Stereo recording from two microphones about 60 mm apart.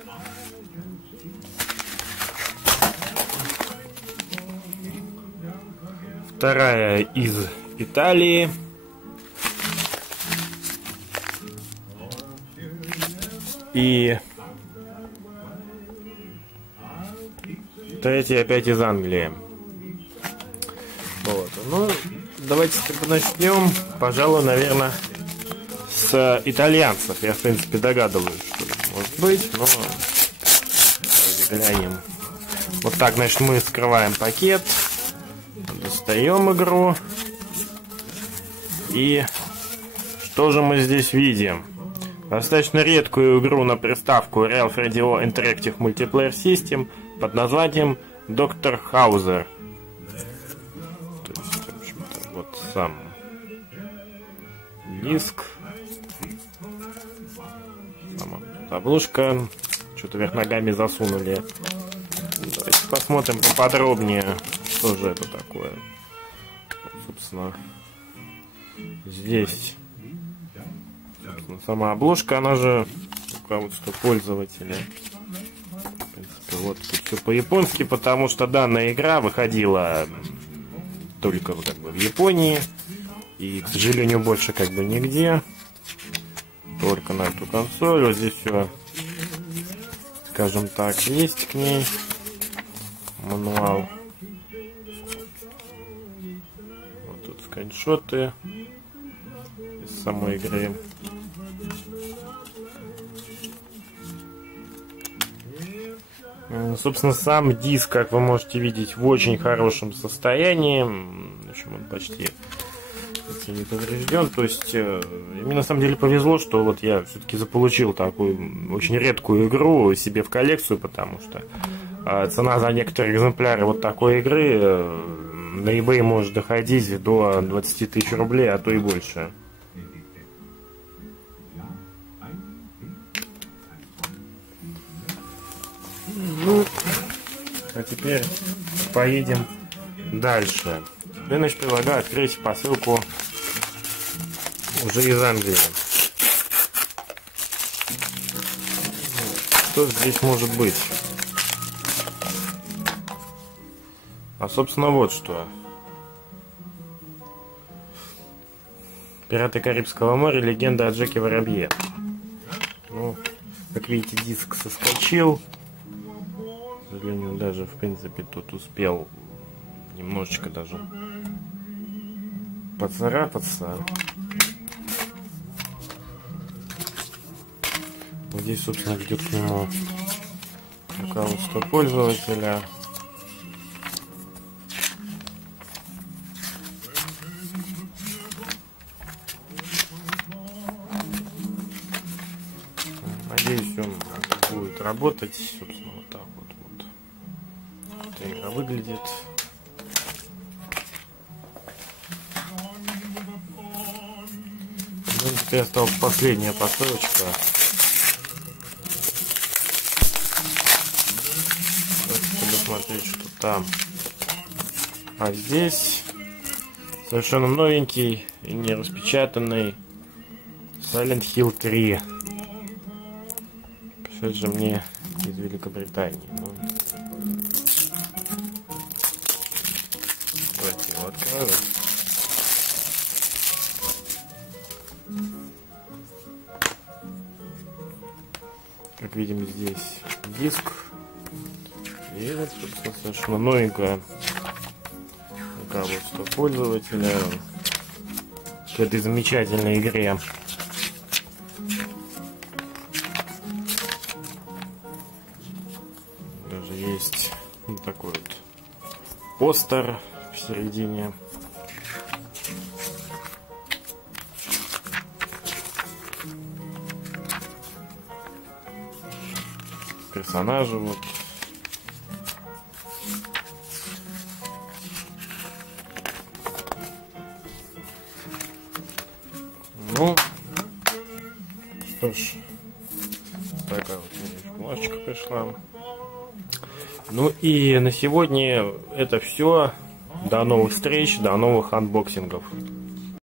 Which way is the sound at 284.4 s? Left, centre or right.
Right.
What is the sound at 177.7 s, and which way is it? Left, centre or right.
Music, centre.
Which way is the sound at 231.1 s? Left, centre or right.
Right.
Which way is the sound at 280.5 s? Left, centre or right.
Centre.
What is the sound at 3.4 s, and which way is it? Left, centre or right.
Music, centre.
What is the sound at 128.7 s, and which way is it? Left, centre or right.
Speech, right.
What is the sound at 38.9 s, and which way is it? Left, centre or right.
Speech, right.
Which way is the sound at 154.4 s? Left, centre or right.
Right.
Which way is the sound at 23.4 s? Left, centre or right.
Right.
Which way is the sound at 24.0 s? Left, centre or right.
Right.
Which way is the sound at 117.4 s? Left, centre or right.
Right.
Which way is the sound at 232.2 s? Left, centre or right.
Centre.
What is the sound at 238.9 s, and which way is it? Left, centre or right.
Music, right.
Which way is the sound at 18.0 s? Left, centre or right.
Right.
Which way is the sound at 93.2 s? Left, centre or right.
Centre.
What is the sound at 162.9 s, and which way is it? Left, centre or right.
Insect, right.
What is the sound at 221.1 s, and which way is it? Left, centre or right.
Speech, right.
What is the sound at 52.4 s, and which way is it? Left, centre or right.
Music, right.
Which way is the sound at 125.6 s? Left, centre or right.
Right.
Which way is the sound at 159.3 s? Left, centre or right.
Right.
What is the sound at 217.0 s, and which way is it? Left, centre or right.
Speech, right.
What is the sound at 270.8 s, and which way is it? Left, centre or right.
Music, centre.